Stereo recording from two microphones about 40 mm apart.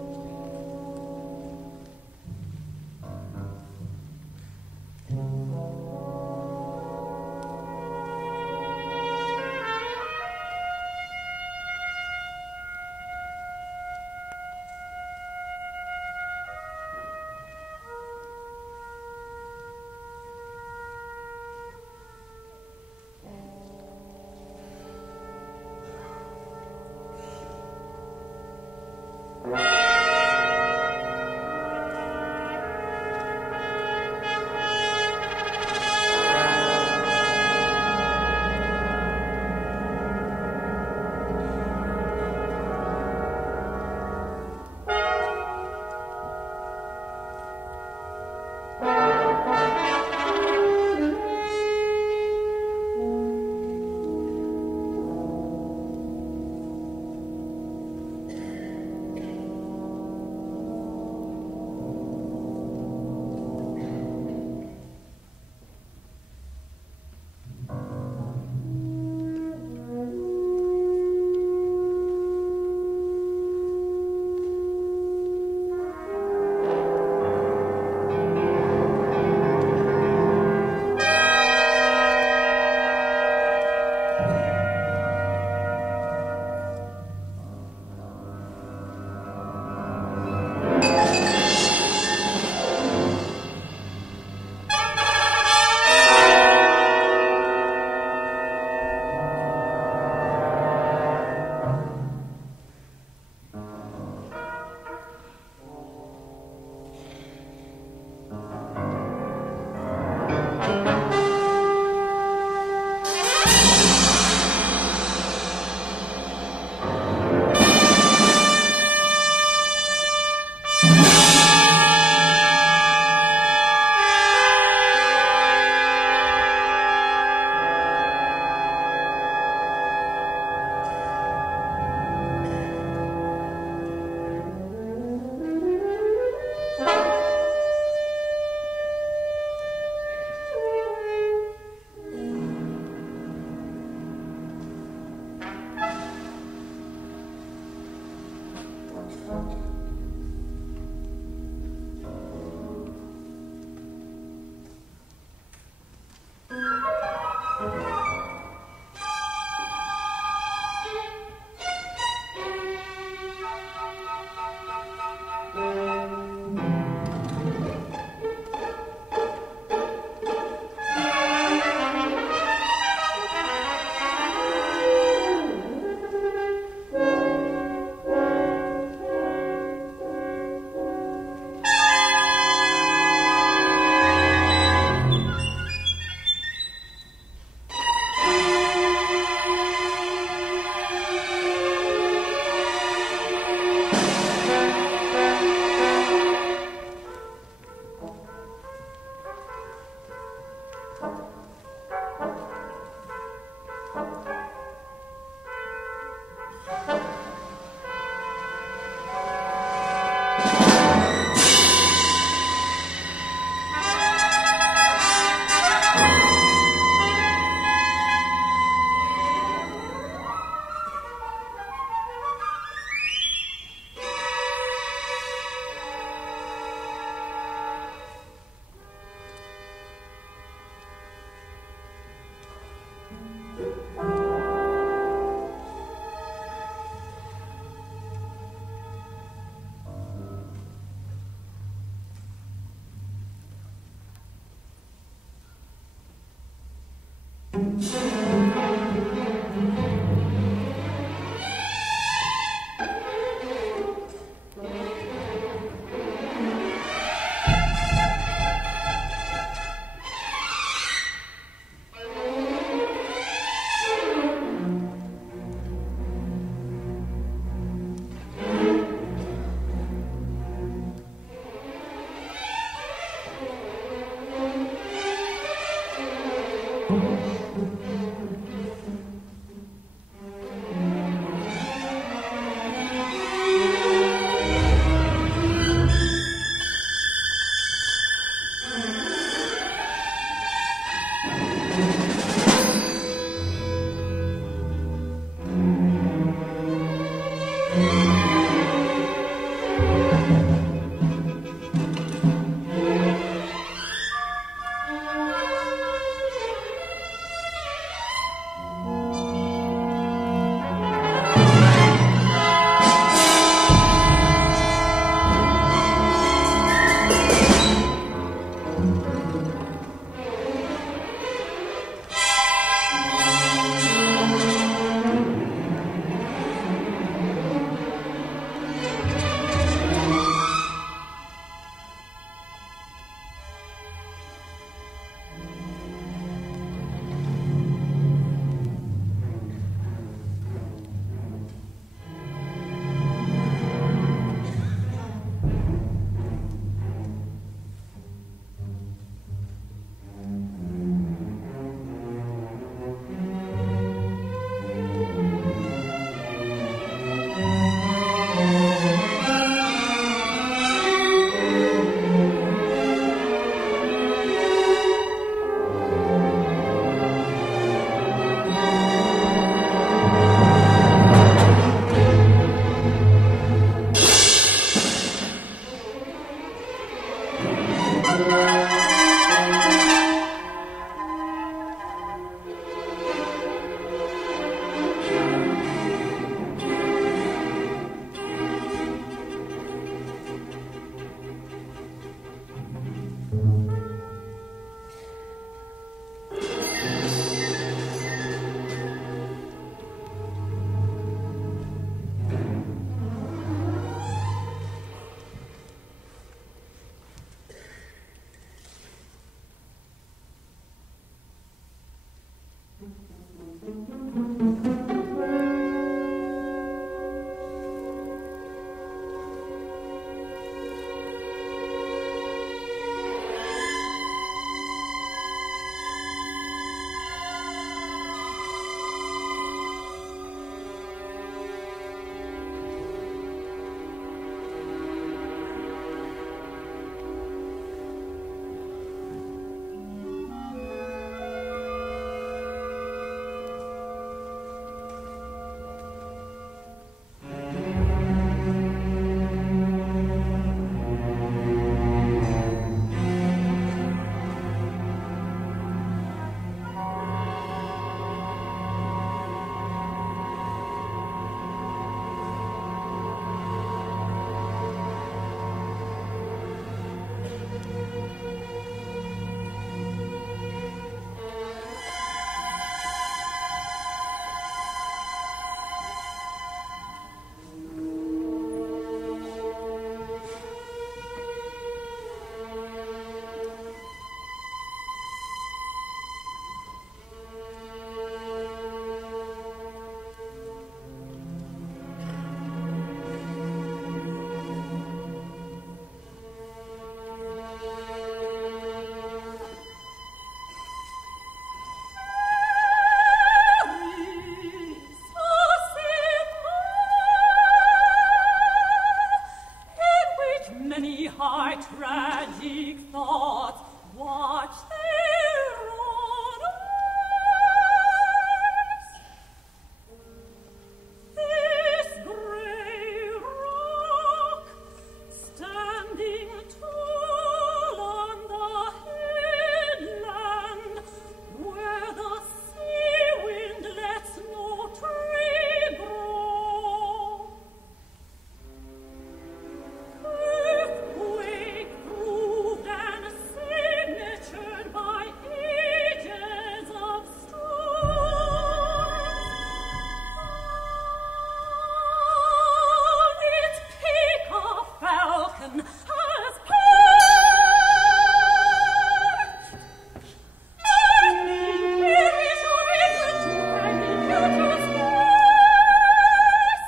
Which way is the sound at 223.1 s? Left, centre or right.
Right.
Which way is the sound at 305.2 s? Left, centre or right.
Right.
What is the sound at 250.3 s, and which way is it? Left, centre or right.
Vehicle, centre.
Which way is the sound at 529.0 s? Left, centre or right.
Right.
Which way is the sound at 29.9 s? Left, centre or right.
Right.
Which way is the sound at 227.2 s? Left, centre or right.
Right.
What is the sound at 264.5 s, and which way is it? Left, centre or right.
Music, right.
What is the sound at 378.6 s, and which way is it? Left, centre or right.
Music, centre.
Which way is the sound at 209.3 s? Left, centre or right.
Right.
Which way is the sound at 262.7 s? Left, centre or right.
Right.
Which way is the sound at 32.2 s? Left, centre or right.
Right.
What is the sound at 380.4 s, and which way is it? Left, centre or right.
Music, right.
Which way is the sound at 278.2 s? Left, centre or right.
Right.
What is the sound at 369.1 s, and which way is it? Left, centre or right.
Music, right.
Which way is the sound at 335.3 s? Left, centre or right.
Right.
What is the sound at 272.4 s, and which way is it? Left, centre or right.
Music, right.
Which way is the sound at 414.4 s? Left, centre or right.
Centre.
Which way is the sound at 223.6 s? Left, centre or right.
Centre.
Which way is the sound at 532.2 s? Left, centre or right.
Right.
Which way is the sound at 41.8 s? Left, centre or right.
Right.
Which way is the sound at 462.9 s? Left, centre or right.
Right.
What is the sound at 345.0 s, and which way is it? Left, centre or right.
Music, right.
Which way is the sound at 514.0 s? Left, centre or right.
Right.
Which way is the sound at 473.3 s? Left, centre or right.
Right.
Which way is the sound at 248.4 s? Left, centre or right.
Right.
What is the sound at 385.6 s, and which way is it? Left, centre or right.
Music, centre.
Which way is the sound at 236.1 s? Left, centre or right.
Right.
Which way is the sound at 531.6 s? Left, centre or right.
Centre.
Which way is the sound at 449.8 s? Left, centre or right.
Centre.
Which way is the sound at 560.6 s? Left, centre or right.
Right.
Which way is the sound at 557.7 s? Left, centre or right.
Right.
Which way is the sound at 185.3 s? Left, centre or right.
Centre.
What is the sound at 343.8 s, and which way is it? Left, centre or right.
Music, right.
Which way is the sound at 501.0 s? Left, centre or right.
Right.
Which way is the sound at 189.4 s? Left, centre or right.
Right.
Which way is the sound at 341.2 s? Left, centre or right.
Right.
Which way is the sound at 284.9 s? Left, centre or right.
Right.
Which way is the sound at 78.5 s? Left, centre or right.
Right.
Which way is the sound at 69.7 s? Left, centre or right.
Right.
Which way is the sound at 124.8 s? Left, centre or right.
Right.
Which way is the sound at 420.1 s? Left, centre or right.
Right.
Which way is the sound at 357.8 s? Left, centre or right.
Right.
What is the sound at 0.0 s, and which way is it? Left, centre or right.
Singing bowl, right.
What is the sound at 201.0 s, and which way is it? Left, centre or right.
Music, right.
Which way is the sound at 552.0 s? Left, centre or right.
Centre.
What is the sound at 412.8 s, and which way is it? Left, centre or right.
Music, right.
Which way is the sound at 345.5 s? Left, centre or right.
Right.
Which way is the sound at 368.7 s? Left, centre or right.
Centre.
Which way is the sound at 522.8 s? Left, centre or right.
Right.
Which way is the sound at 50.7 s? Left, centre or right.
Centre.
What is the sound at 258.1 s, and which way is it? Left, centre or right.
Music, right.